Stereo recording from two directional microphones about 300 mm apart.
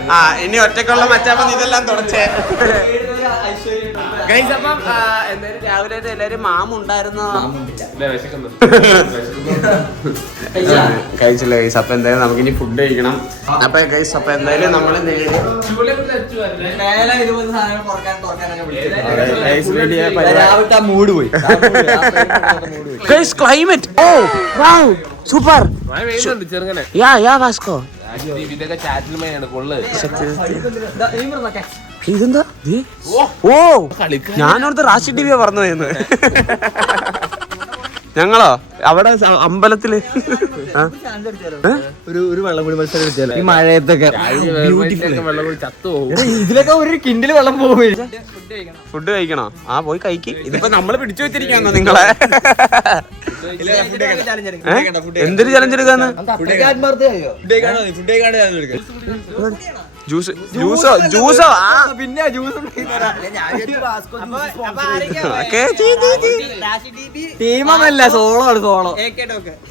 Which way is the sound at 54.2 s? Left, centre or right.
Centre.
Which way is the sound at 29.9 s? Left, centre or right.
Centre.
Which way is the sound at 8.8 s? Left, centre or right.
Centre.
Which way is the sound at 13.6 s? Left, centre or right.
Centre.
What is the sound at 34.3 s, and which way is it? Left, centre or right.
Speech, centre.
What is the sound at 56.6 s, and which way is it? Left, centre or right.
Speech, left.